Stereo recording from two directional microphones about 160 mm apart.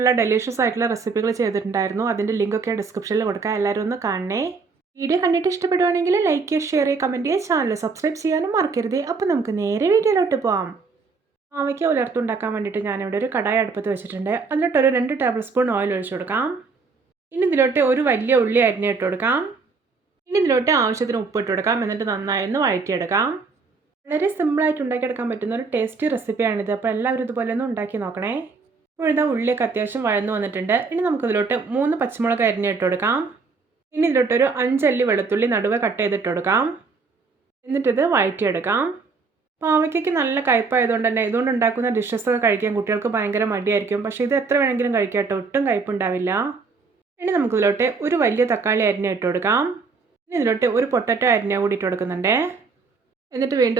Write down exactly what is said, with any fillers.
ഉള്ള ഡെലീഷ്യസ് ആയിട്ടുള്ള റെസിപ്പികൾ ചെയ്തിട്ടുണ്ടായിരുന്നു. അതിൻ്റെ ലിങ്കൊക്കെ ഡിസ്ക്രിപ്ഷനിൽ കൊടുക്കാം. എല്ലാവരും ഒന്ന് കാണണേ. വീഡിയോ കണ്ടിട്ട് ഇഷ്ടപ്പെടുവാണെങ്കിൽ ലൈക്ക് ചെയ്യുക, ഷെയർ ചെയ്യുക, കമൻറ്റ് ചെയ്യുക, ചാനൽ സബ്സ്ക്രൈബ് ചെയ്യാനും മറക്കരുത്. അപ്പോൾ നമുക്ക് നേരെ വീഡിയോയിലോട്ട് പോകാം. മാവയ്ക്ക ഉലർത്തുണ്ടാക്കാൻ വേണ്ടിയിട്ട് ഞാനിവിടെ ഒരു കടായി അടുപ്പത്ത് വെച്ചിട്ടുണ്ട്. അതിലോട്ടൊരു രണ്ട് ടേബിൾ സ്പൂൺ ഓയിൽ ഒഴിച്ചു കൊടുക്കാം. ഇനി ഇതിലോട്ട് ഒരു വലിയ ഉള്ളി അരിഞ്ഞിട്ട് കൊടുക്കാം. ഇനി ഇതിലോട്ട് ആവശ്യത്തിന് ഉപ്പിട്ട് കൊടുക്കാം. എന്നിട്ട് നന്നായി ഒന്ന് വഴറ്റിയെടുക്കാം. വളരെ സിമ്പിളായിട്ട് ഉണ്ടാക്കിയെടുക്കാൻ പറ്റുന്ന ഒരു ടേസ്റ്റി റെസിപ്പിയാണിത്. അപ്പോൾ എല്ലാവരും ഇതുപോലെ ഒന്ന് ഉണ്ടാക്കി നോക്കണേ. ഇപ്പോഴിതാ ഉള്ളിയൊക്കെ അത്യാവശ്യം വഴന്നു വന്നിട്ടുണ്ട്. ഇനി നമുക്കിതിലോട്ട് മൂന്ന് പച്ചമുളക് അരിഞ്ഞിട്ട് കൊടുക്കാം. ഇനി ഇതിലോട്ടൊരു അഞ്ചല്ലി വെളുത്തുള്ളി നടുവെ കട്ട് ചെയ്തിട്ട് കൊടുക്കാം. എന്നിട്ടിത് വഴറ്റിയെടുക്കാം. പാവയ്ക്കയ്ക്ക് നല്ല കയ്പ്പായതുകൊണ്ട് തന്നെ ഇതുകൊണ്ട് ഉണ്ടാക്കുന്ന ഡിഷസൊക്കെ കഴിക്കാൻ കുട്ടികൾക്ക് ഭയങ്കര മടിയായിരിക്കും. പക്ഷേ ഇത് എത്ര വേണമെങ്കിലും കഴിക്കാം കേട്ടോ, ഒട്ടും കയ്പ്പുണ്ടാവില്ല. ഇനി നമുക്കിതിലോട്ട് ഒരു വലിയ തക്കാളി അരിഞ്ഞിട്ട് കൊടുക്കാം. ഇനി ഇതിലോട്ട് ഒരു പൊട്ടറ്റോ അരിഞ്ഞ കൂടി ഇട്ട് കൊടുക്കുന്നുണ്ട്. എന്നിട്ട് വീണ്ടും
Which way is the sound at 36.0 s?
15° right (ahead or behind).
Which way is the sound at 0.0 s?
15° right (ahead or behind).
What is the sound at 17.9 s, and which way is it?
Speech, 15° right (ahead or behind).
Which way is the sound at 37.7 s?
15° right (ahead or behind).